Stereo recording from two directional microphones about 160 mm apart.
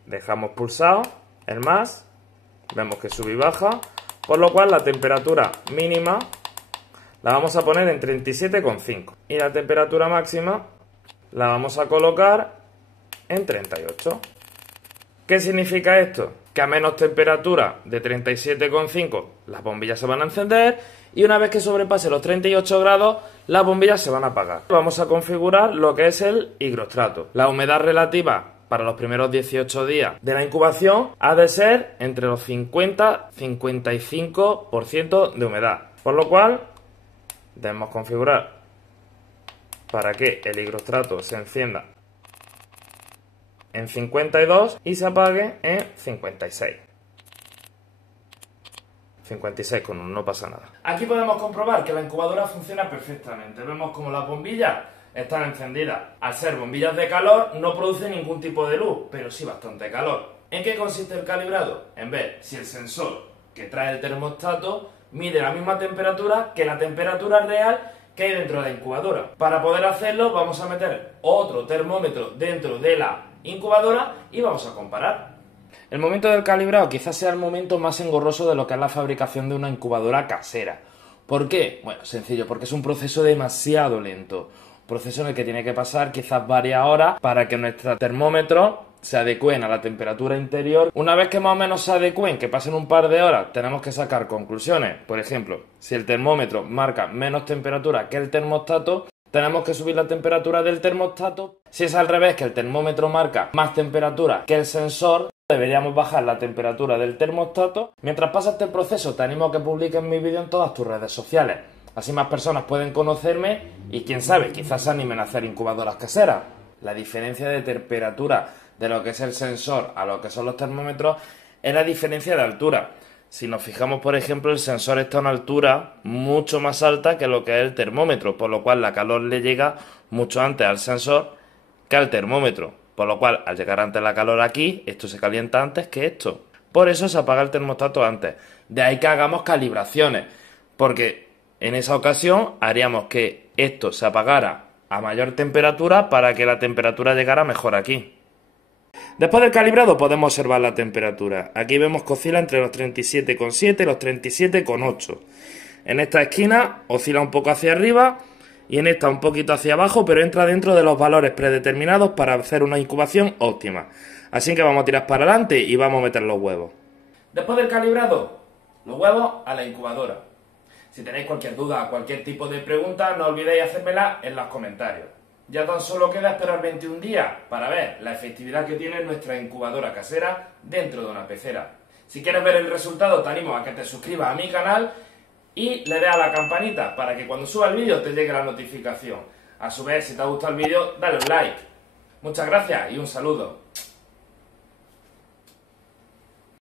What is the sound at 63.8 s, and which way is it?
Speech, 10° right (ahead or behind).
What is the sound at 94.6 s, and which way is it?
A man's voice, 20° left (ahead or behind).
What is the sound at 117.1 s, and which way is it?
Speech, 15° left (ahead or behind).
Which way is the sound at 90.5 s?
15° right (ahead or behind).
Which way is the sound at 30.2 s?
20° right (ahead or behind).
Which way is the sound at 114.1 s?
10° right (ahead or behind).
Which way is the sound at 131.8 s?
5° left (ahead or behind).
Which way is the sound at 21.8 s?
10° left (ahead or behind).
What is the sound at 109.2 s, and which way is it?
Speech, centre (ahead or behind).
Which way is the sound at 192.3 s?
15° right (ahead or behind).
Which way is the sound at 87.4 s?
10° left (ahead or behind).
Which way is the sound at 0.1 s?
15° right (ahead or behind).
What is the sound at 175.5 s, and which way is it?
A man's voice, 10° right (ahead or behind).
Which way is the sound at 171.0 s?
10° right (ahead or behind).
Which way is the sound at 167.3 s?
10° right (ahead or behind).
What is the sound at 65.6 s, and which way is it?
Speech, 10° right (ahead or behind).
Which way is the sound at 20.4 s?
5° left (ahead or behind).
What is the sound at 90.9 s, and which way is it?
Speech, 10° left (ahead or behind).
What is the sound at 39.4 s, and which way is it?
Speech, 15° right (ahead or behind).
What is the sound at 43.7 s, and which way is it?
Speech, 15° right (ahead or behind).